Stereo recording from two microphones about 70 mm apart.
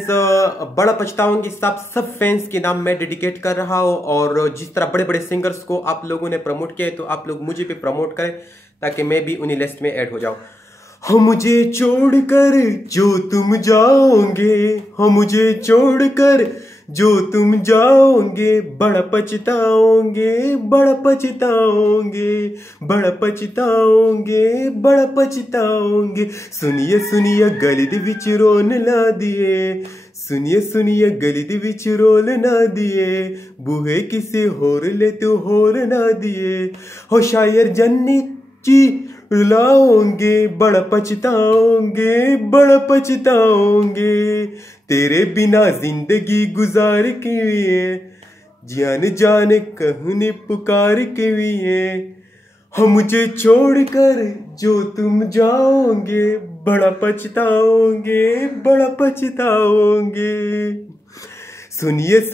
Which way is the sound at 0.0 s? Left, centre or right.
Left.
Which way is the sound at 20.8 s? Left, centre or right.
Left.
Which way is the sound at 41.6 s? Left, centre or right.
Left.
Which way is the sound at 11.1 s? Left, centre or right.
Left.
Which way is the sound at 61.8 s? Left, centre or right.
Left.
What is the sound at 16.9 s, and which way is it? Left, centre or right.
Speech, left.